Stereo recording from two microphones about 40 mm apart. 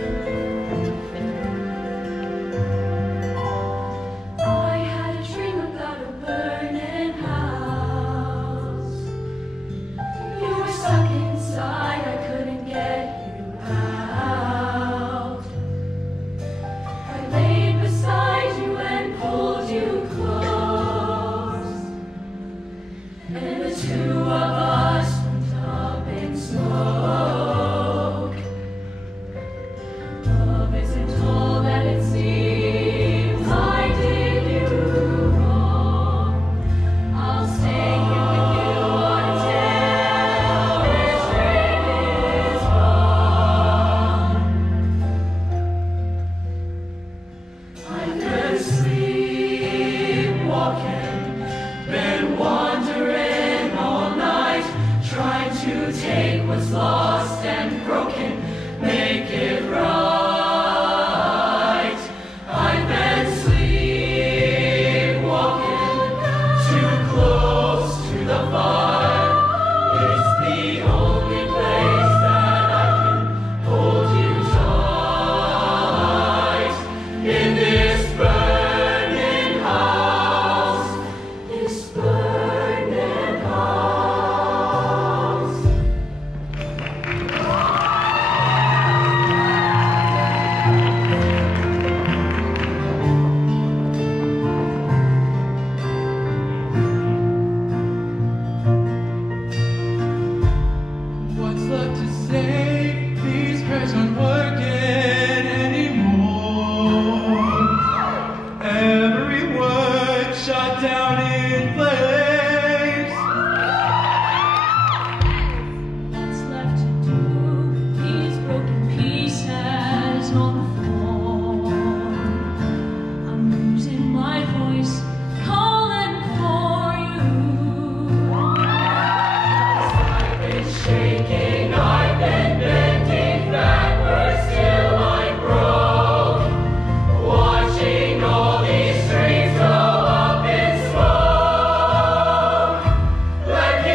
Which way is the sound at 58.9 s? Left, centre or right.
Centre.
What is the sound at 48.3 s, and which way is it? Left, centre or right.
Choir, centre.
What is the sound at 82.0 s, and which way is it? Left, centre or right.
Music, centre.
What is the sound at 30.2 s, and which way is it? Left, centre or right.
Music, centre.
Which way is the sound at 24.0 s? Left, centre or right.
Centre.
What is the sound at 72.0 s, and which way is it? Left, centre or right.
Music, centre.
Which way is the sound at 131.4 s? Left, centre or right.
Centre.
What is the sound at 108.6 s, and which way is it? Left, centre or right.
Music, centre.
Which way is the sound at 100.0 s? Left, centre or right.
Centre.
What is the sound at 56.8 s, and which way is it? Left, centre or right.
Music, centre.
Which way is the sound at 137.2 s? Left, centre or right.
Centre.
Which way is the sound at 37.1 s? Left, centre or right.
Centre.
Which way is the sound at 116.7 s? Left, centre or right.
Centre.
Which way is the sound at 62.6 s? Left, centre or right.
Centre.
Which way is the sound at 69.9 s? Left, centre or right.
Centre.